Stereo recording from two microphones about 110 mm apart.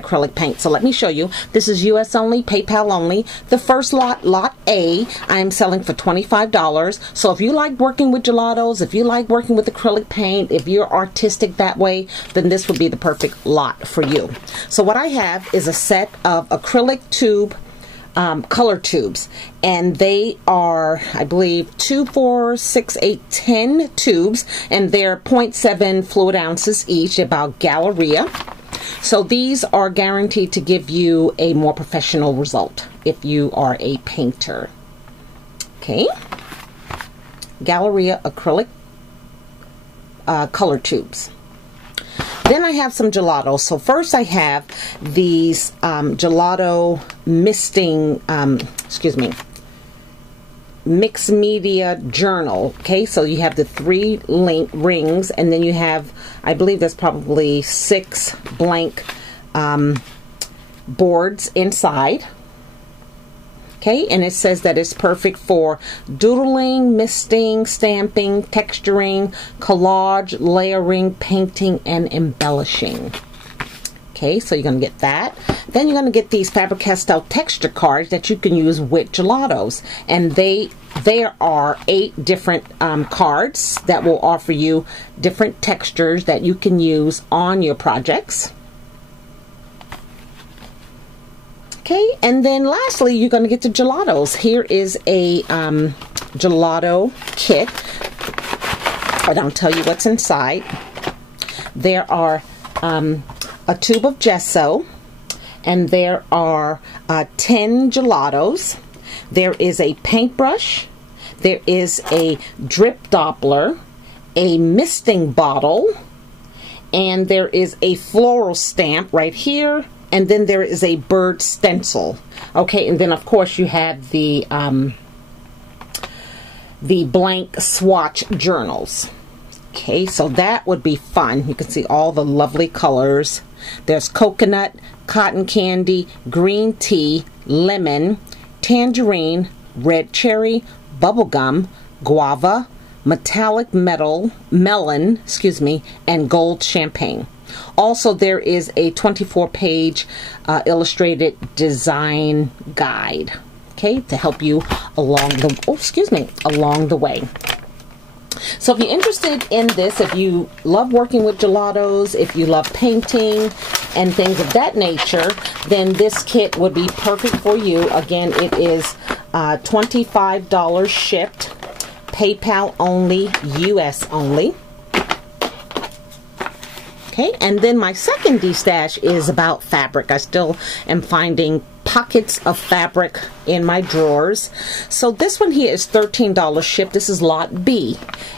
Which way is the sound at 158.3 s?
35° left (ahead or behind).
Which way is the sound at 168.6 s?
40° left (ahead or behind).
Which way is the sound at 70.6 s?
35° left (ahead or behind).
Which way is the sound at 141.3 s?
40° left (ahead or behind).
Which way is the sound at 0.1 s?
40° left (ahead or behind).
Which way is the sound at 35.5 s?
35° left (ahead or behind).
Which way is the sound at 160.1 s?
40° left (ahead or behind).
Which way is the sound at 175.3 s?
20° left (ahead or behind).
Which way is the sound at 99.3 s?
40° left (ahead or behind).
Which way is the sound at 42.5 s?
40° left (ahead or behind).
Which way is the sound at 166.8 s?
20° left (ahead or behind).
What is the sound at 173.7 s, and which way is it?
Speech, 40° left (ahead or behind).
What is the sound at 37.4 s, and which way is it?
Speech, 30° left (ahead or behind).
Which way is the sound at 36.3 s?
Centre (ahead or behind).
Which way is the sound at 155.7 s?
35° left (ahead or behind).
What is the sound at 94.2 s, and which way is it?
Speech, 35° left (ahead or behind).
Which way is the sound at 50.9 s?
35° left (ahead or behind).